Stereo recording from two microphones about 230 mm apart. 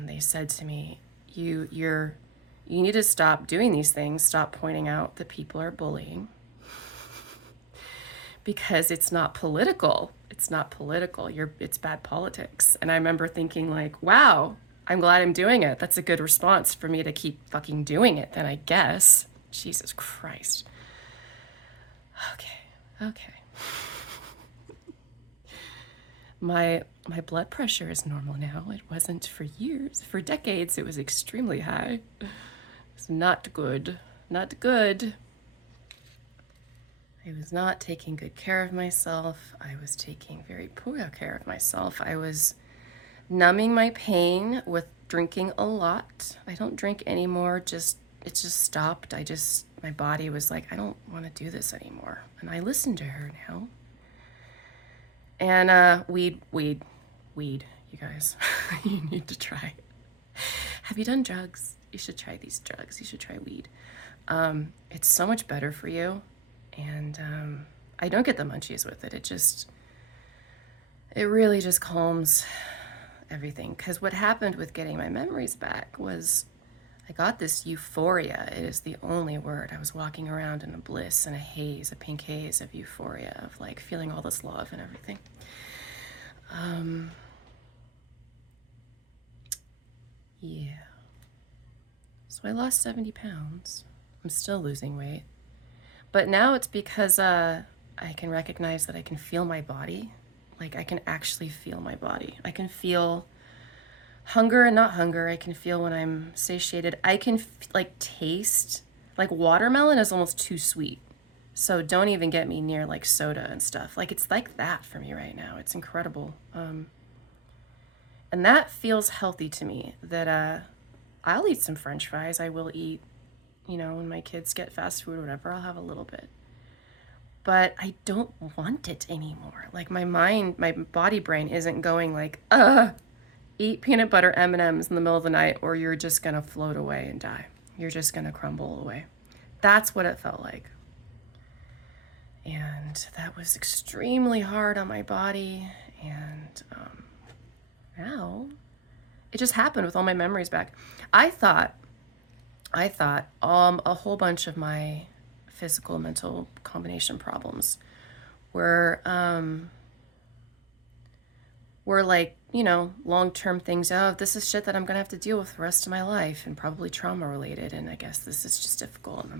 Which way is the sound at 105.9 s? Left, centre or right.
Right.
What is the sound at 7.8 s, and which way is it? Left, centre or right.
Speech, right.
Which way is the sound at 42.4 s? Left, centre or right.
Right.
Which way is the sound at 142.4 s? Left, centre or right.
Right.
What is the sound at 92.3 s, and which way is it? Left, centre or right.
Speech, right.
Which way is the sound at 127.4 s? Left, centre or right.
Right.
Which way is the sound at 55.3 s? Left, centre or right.
Right.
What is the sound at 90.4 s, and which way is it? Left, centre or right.
Whispering, right.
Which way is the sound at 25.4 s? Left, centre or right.
Right.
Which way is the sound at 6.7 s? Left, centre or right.
Right.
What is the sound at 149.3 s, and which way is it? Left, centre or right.
Speech, right.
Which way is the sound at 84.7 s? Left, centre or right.
Right.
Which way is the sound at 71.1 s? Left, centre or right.
Right.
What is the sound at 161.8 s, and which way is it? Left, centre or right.
Speech, right.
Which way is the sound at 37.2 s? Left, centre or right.
Right.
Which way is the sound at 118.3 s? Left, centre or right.
Right.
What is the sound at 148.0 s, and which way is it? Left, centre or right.
Speech, right.